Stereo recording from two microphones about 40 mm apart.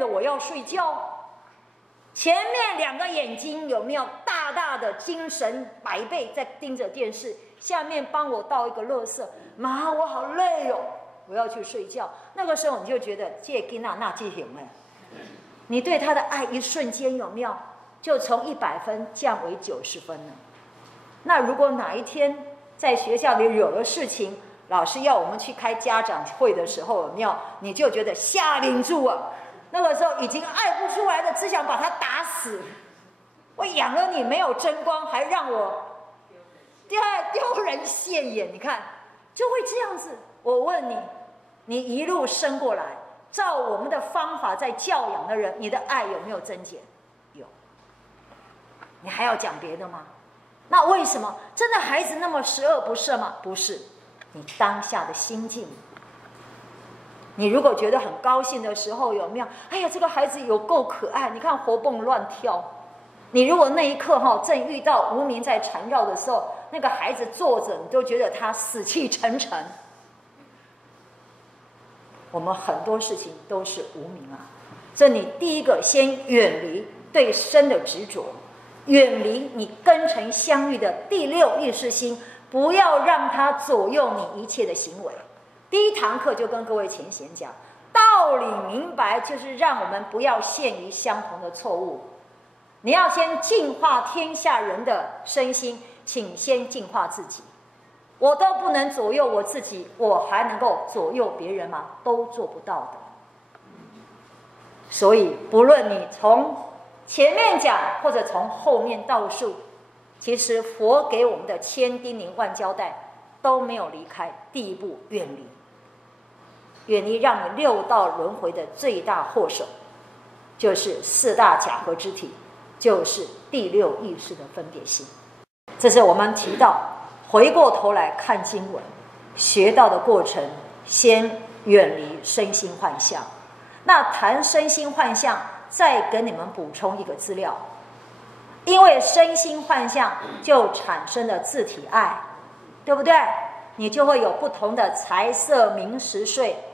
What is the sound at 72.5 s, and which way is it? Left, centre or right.
A woman's voice, left.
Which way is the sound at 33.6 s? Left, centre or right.
Left.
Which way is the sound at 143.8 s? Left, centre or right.
Left.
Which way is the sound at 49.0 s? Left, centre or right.
Left.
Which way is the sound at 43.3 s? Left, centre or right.
Left.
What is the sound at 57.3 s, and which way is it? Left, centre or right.
A woman's voice, left.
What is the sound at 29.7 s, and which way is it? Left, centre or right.
A woman's voice, left.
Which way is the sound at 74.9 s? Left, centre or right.
Left.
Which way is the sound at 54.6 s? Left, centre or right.
Left.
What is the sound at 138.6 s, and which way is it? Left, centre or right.
A woman's voice, left.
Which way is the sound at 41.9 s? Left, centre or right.
Left.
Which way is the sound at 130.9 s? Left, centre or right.
Left.